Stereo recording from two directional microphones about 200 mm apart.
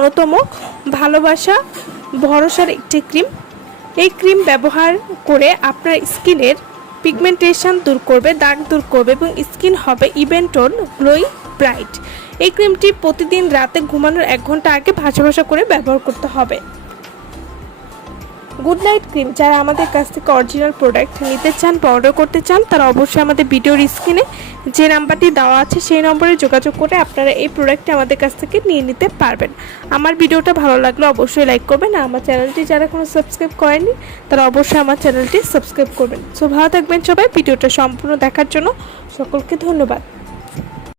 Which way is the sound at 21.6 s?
45° right (ahead or behind).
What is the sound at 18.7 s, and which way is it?
Speech, 20° right (ahead or behind).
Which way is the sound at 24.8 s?
50° right (ahead or behind).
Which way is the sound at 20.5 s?
35° right (ahead or behind).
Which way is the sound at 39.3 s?
25° right (ahead or behind).